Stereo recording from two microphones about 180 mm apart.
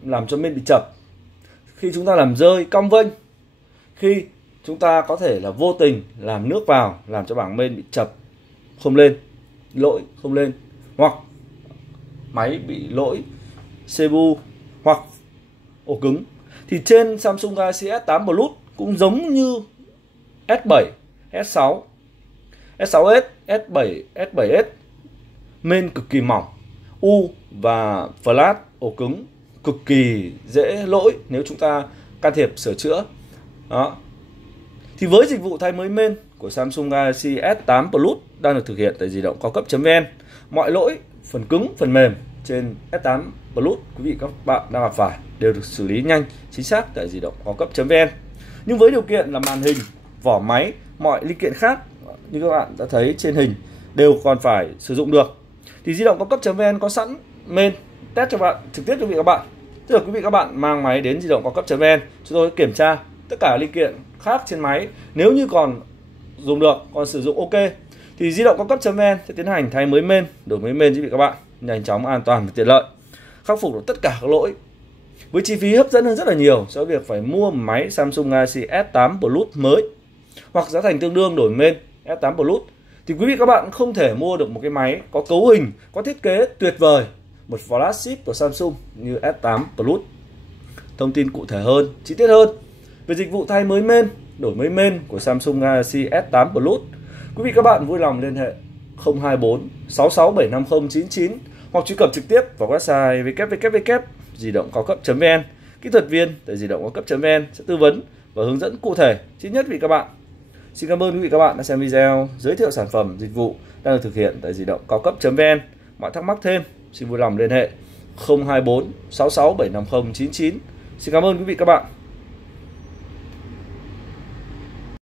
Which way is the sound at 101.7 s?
5° right (ahead or behind).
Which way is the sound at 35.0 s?
Centre (ahead or behind).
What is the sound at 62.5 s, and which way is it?
Speech, 10° right (ahead or behind).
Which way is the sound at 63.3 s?
5° left (ahead or behind).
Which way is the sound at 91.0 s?
Centre (ahead or behind).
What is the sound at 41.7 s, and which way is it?
Speech, 10° left (ahead or behind).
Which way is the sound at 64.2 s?
10° right (ahead or behind).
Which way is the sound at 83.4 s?
10° right (ahead or behind).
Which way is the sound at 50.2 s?
15° right (ahead or behind).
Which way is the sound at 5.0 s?
15° left (ahead or behind).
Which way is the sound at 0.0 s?
10° right (ahead or behind).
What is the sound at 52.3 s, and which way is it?
Speech, 25° right (ahead or behind).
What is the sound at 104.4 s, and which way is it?
A man's voice, 5° right (ahead or behind).